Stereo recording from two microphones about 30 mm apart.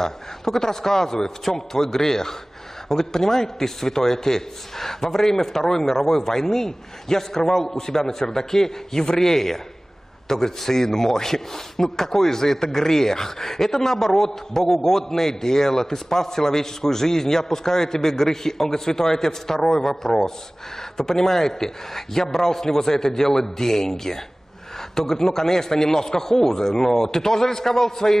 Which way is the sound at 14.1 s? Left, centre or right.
Centre.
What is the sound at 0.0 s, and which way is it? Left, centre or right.
A man's voice, centre.